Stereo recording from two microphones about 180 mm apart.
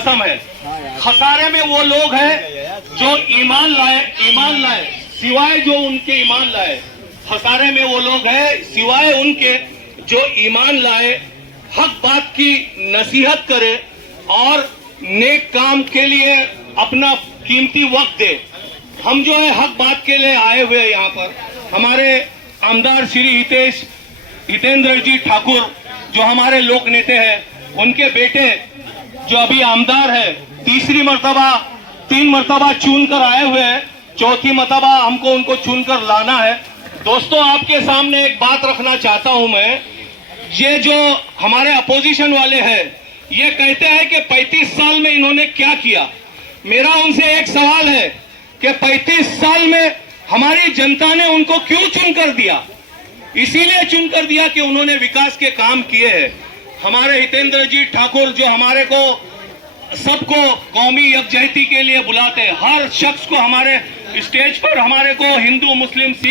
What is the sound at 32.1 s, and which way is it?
A man's voice, 10° left (ahead or behind).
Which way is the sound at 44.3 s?
65° right (ahead or behind).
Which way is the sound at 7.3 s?
45° right (ahead or behind).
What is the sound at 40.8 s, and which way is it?
A man's voice, 80° right.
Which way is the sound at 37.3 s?
35° right (ahead or behind).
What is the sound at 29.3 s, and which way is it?
A man's voice, 30° right (ahead or behind).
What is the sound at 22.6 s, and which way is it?
A man's voice, 80° right.